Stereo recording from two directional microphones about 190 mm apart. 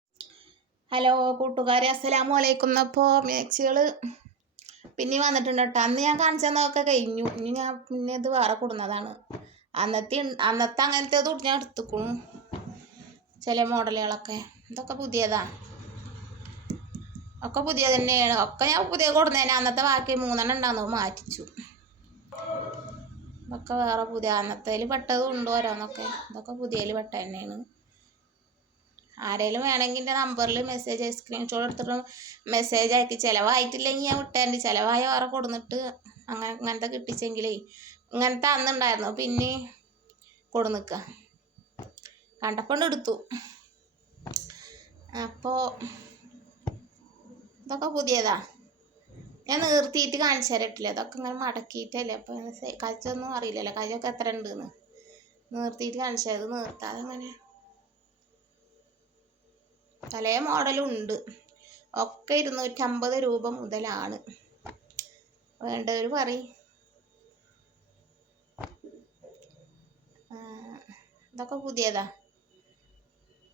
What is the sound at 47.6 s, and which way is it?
A woman's voice, 20° right (ahead or behind).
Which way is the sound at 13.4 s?
20° right (ahead or behind).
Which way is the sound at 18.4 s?
15° right (ahead or behind).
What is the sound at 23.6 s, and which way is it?
A woman's voice, 15° right (ahead or behind).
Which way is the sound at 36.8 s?
15° right (ahead or behind).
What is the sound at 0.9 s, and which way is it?
A woman's voice, 25° right (ahead or behind).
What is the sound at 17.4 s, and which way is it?
Speech, 15° right (ahead or behind).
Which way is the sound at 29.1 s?
15° right (ahead or behind).